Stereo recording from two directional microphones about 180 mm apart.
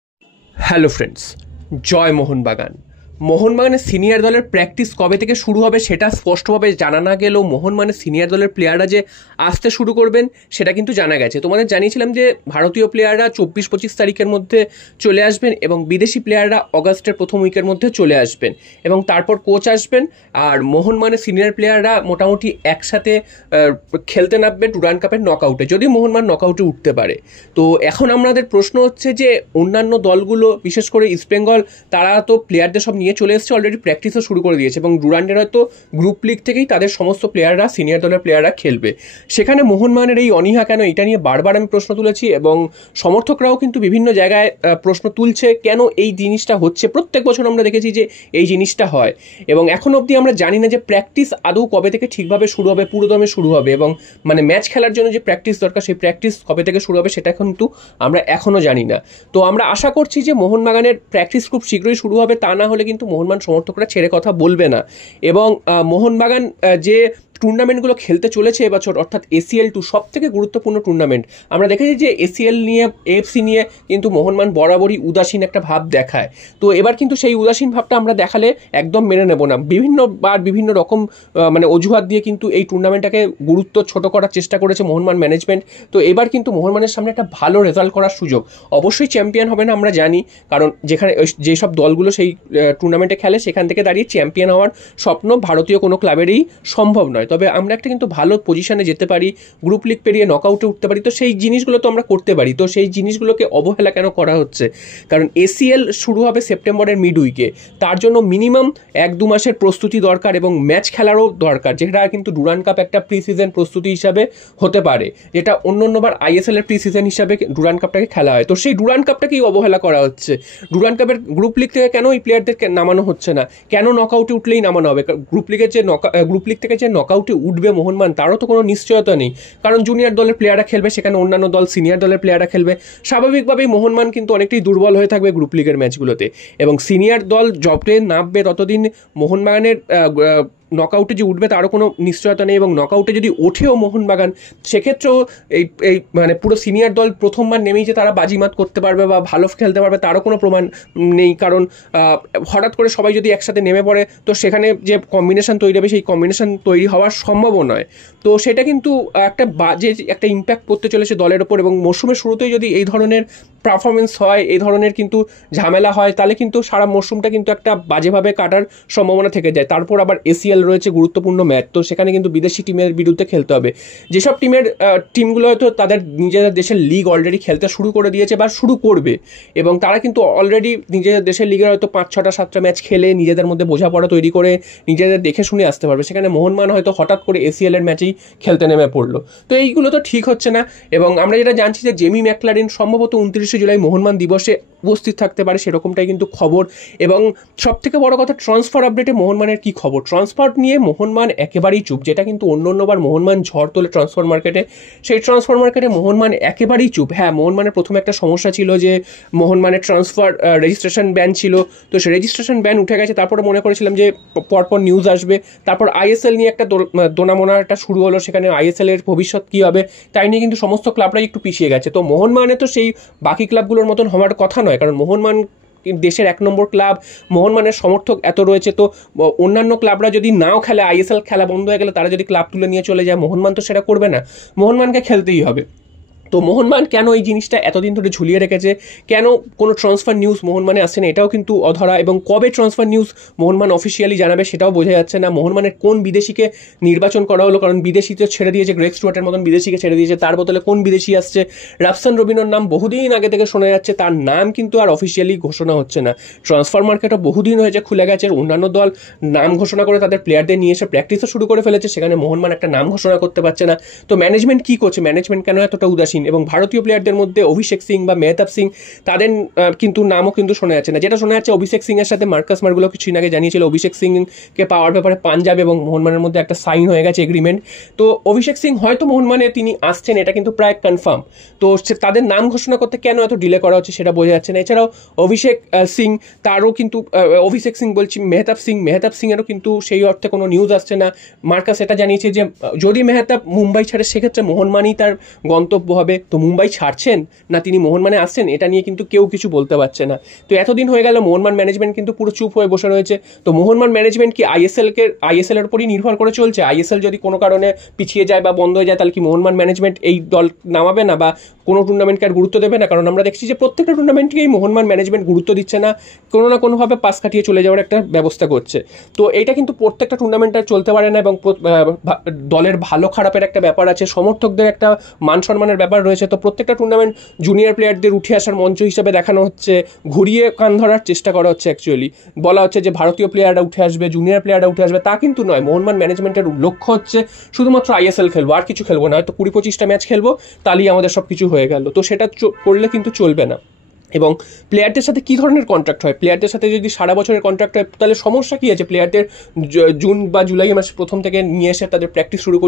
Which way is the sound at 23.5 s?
60° left (ahead or behind).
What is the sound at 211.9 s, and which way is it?
Speech, 45° left (ahead or behind).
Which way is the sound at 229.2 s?
45° left (ahead or behind).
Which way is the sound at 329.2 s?
40° left (ahead or behind).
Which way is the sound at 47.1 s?
40° left (ahead or behind).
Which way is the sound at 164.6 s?
40° left (ahead or behind).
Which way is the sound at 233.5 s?
40° left (ahead or behind).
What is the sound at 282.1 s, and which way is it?
Speech, 40° left (ahead or behind).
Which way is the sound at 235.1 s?
40° left (ahead or behind).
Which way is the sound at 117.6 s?
40° left (ahead or behind).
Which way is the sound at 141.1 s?
50° left (ahead or behind).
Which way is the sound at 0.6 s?
65° left (ahead or behind).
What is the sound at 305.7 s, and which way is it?
Speech, 40° left (ahead or behind).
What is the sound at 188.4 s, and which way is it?
Speech, 30° left (ahead or behind).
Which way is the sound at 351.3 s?
40° left (ahead or behind).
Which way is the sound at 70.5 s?
35° left (ahead or behind).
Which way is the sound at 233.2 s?
30° left (ahead or behind).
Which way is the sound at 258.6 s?
45° left (ahead or behind).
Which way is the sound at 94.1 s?
40° left (ahead or behind).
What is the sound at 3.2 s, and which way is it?
Speech, 45° left (ahead or behind).